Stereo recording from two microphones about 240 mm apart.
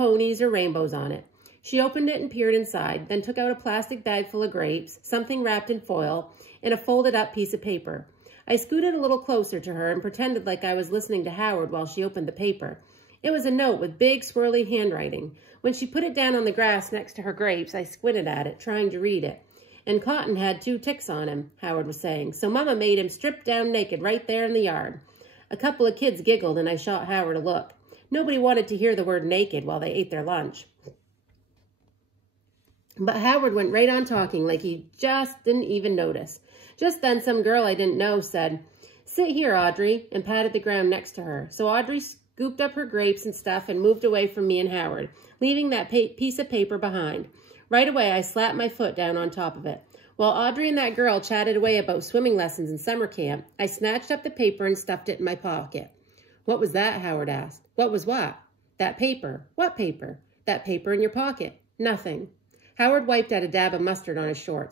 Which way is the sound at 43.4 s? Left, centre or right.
Right.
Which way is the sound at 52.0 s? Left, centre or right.
Centre.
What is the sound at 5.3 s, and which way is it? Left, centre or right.
A woman's voice, centre.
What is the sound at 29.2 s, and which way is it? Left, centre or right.
A woman's voice, right.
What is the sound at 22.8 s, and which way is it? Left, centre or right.
A woman's voice, right.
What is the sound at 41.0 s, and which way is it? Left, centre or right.
Speech, centre.